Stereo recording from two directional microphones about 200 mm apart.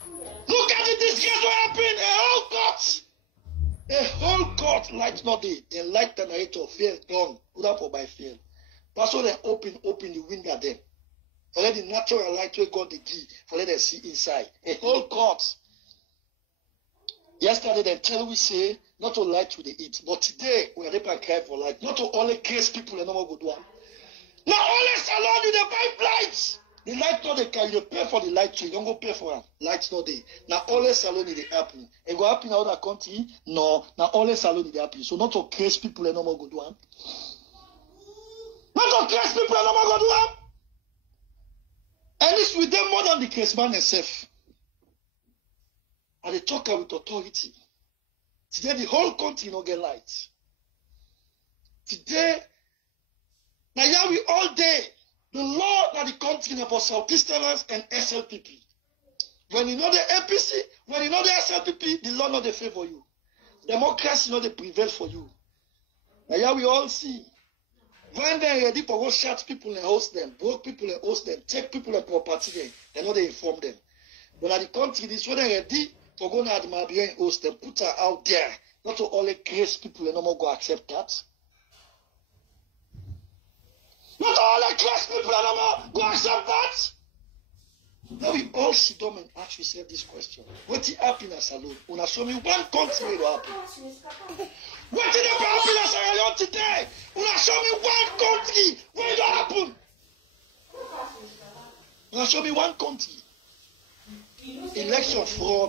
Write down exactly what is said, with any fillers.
Look at it, this case what happened, a whole court. A whole court light not there. They light the narrator, fear gone, put up for by fear. That's why they open, open the window then. For let the natural light where God the key, for let them see inside. A whole court. Yesterday they tell we say, not to light with the eat. But today, we are not cry for light. Not to only case people and no more good one. Now only salon you the buy lights. The light not they can you pay for the light too. You don't go pay for them. Lights not there. Now only salon in the happen. And go happen in other country. No. Now only salon in the happen. So not to case people and no more good one. Not to case people and no more good one. And this with them more than the case man himself. And they talk with authority. Today the whole country no get light. Today, now yeah we all day. The law that the country about Southeasterners and S L P P. When you know the A P C, when you know the S L P P, the law not they favor you. Democracy not they prevail for you. Now yeah we all see. When they're ready for go shut people and host them, broke people and host them, take people and property them, they know they inform them. But at the country, this when they're ready for go to Admabia and host them, put her out there, not to only grace people and no more go accept that. Not to only grace people and no more go accept that. Now we all sit down and ask yourself this question. What did happen as a Salon? Una show me one country where it happen. What did happen as a Salon today? Una show me one country where it happen. Una show me one country. Election fraud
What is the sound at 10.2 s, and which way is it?
Speech, 55° right (ahead or behind).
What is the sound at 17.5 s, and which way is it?
Speech, 55° right (ahead or behind).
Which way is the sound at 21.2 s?
55° right (ahead or behind).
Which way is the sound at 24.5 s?
50° right (ahead or behind).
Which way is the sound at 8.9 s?
55° right (ahead or behind).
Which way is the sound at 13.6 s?
35° right (ahead or behind).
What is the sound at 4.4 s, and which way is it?
Music, 55° right (ahead or behind).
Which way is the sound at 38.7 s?
55° right (ahead or behind).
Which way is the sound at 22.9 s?
45° right (ahead or behind).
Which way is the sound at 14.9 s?
55° right (ahead or behind).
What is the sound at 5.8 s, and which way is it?
Speech, 55° right (ahead or behind).